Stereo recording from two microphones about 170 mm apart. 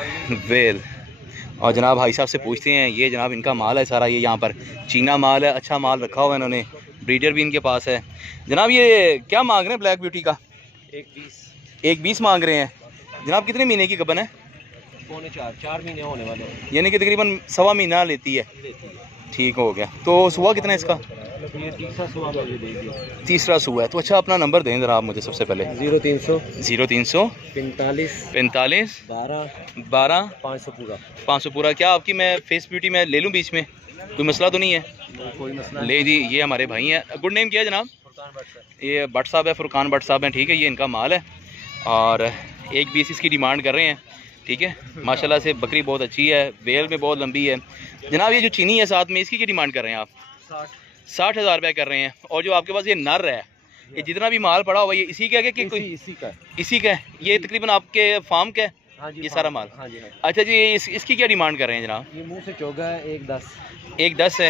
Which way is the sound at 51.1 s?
Centre (ahead or behind).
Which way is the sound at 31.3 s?
5° left (ahead or behind).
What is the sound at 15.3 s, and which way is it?
Speech, 30° left (ahead or behind).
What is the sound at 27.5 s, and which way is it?
Speech, 45° left (ahead or behind).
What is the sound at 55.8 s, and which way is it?
Speech, 20° left (ahead or behind).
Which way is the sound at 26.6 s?
15° right (ahead or behind).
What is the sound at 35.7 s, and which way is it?
Speech, 10° right (ahead or behind).